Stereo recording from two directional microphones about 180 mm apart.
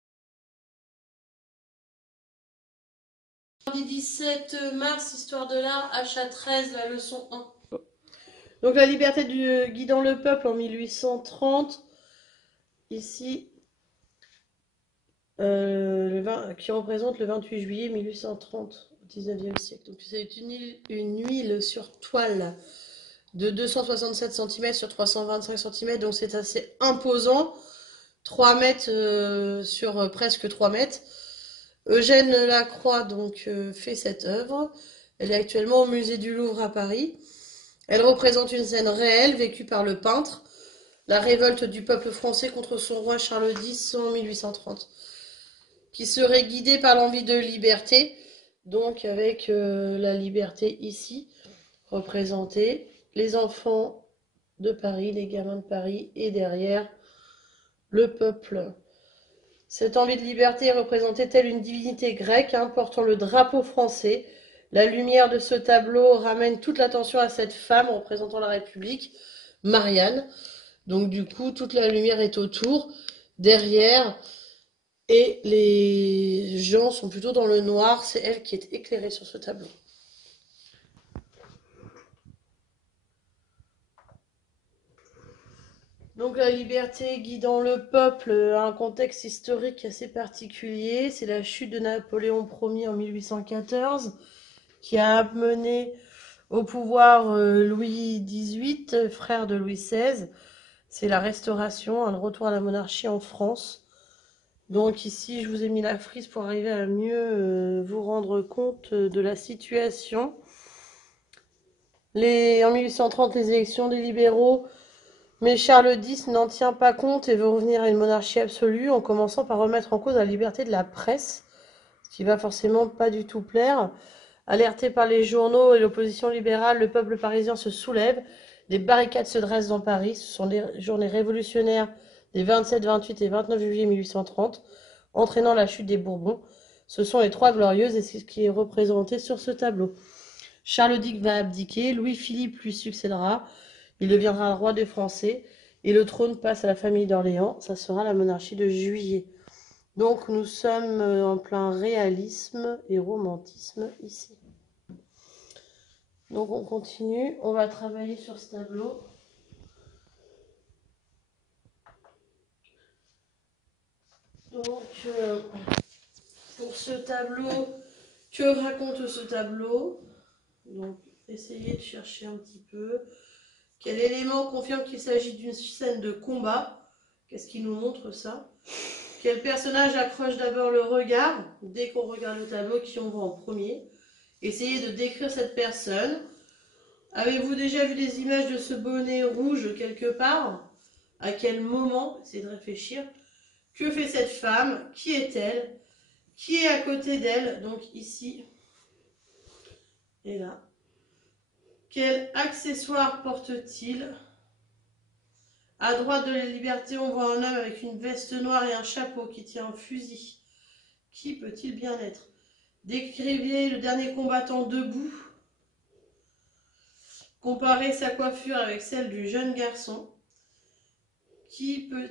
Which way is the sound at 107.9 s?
Centre (ahead or behind).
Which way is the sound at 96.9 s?
20° right (ahead or behind).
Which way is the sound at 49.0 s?
45° right (ahead or behind).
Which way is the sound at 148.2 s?
Centre (ahead or behind).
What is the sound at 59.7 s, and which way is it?
A man's voice, 45° right (ahead or behind).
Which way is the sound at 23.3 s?
55° right (ahead or behind).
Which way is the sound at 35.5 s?
50° right (ahead or behind).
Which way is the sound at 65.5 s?
45° right (ahead or behind).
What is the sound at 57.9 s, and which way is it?
A man's voice, 30° right (ahead or behind).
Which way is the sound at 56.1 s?
45° right (ahead or behind).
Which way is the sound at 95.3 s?
20° right (ahead or behind).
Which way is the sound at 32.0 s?
50° right (ahead or behind).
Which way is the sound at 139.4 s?
30° right (ahead or behind).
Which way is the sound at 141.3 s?
5° right (ahead or behind).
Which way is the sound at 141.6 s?
30° right (ahead or behind).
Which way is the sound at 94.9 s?
30° right (ahead or behind).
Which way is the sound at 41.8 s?
55° right (ahead or behind).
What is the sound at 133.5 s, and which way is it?
Speech, 20° left (ahead or behind).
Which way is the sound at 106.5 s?
20° right (ahead or behind).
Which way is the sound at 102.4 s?
25° right (ahead or behind).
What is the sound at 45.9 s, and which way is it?
A woman's voice, 55° right (ahead or behind).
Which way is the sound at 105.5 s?
Centre (ahead or behind).